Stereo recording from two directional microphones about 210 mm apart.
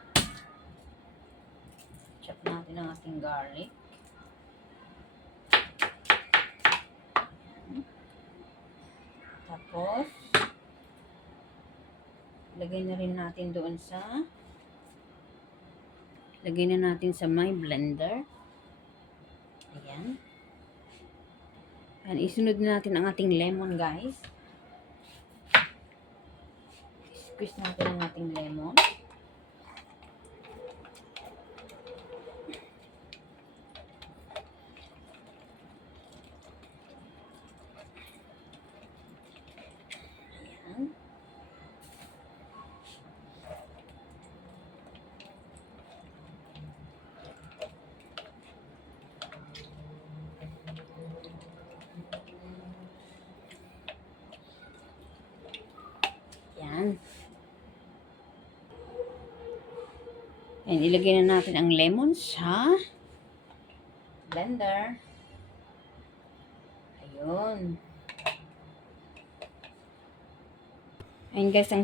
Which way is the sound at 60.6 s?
20° left (ahead or behind).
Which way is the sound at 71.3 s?
25° left (ahead or behind).